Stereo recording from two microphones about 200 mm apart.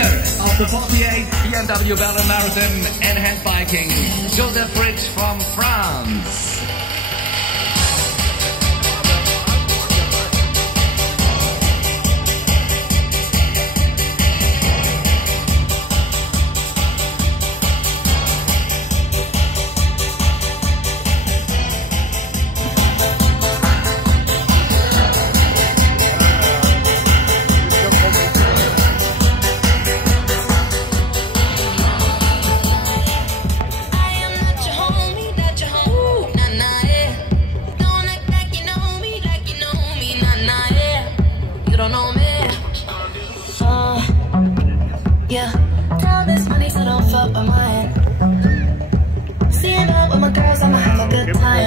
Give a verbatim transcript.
Of the forty-eight B M W Berlin Marathon in handbiking, Joseph Bridge from France. Yeah, tell this money so don't fuck with mine. See it up with my girls, I'ma have a good time.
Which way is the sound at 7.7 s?
40° left (ahead or behind).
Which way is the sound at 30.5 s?
25° left (ahead or behind).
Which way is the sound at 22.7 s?
35° left (ahead or behind).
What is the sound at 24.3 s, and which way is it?
Music, 40° right (ahead or behind).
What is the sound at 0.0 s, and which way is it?
Music, 45° right (ahead or behind).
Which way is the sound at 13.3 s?
45° left (ahead or behind).